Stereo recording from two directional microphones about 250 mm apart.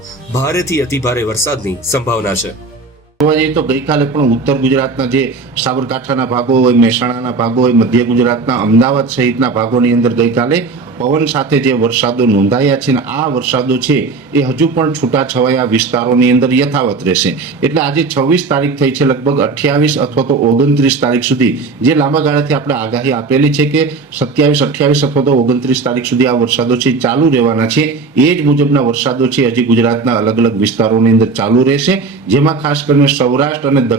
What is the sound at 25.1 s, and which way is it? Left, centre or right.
Speech, right.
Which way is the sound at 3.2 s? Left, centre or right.
Centre.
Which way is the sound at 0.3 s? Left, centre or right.
Centre.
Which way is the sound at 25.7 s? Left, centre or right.
Centre.